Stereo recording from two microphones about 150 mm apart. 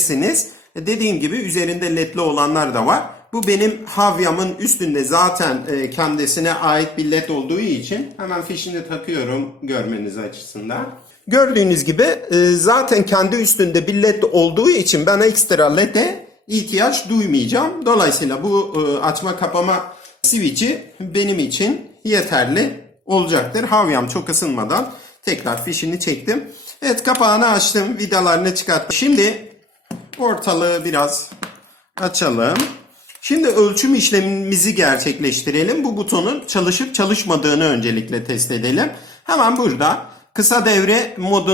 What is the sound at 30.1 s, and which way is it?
Speech, 35° left (ahead or behind).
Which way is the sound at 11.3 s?
25° left (ahead or behind).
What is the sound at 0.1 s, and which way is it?
Speech, 20° left (ahead or behind).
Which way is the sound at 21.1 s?
35° left (ahead or behind).